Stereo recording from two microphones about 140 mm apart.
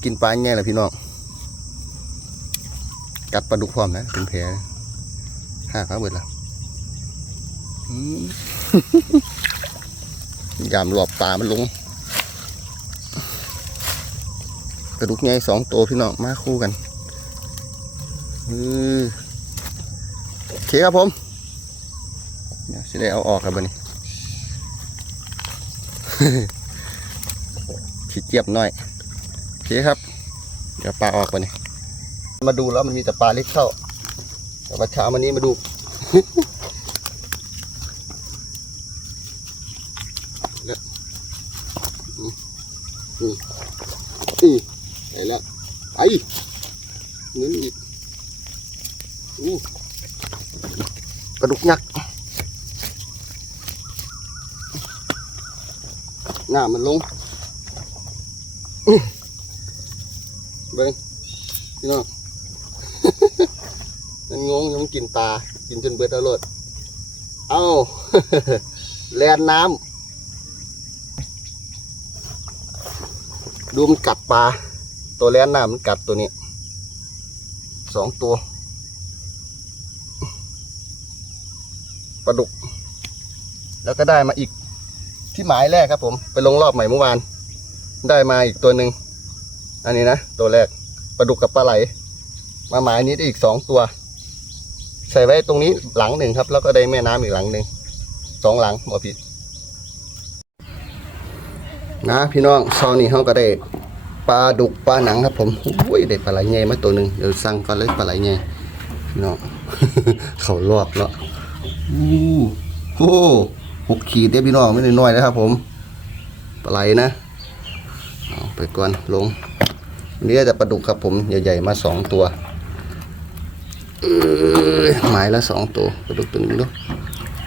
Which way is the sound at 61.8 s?
40° left (ahead or behind).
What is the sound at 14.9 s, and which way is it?
Speech, 20° left (ahead or behind).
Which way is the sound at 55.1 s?
40° right (ahead or behind).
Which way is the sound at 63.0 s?
30° left (ahead or behind).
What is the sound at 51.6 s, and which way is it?
Speech, centre (ahead or behind).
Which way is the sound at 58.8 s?
20° left (ahead or behind).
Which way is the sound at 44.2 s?
50° right (ahead or behind).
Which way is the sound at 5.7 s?
15° left (ahead or behind).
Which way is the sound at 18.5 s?
20° left (ahead or behind).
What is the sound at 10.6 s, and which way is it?
Speech, 30° left (ahead or behind).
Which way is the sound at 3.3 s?
20° left (ahead or behind).